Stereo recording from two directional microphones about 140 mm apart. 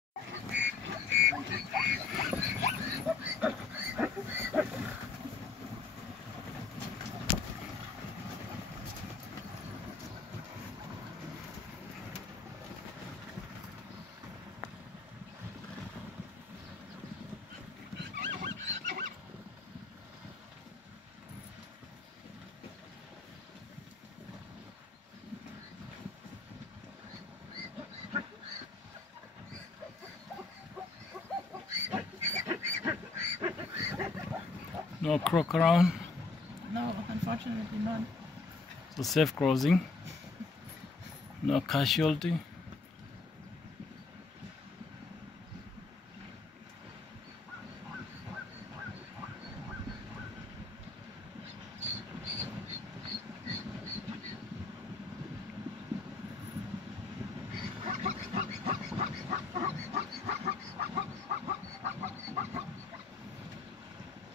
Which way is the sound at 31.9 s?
15° right (ahead or behind).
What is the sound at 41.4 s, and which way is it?
Speech, 5° left (ahead or behind).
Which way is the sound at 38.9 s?
Centre (ahead or behind).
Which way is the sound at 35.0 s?
Centre (ahead or behind).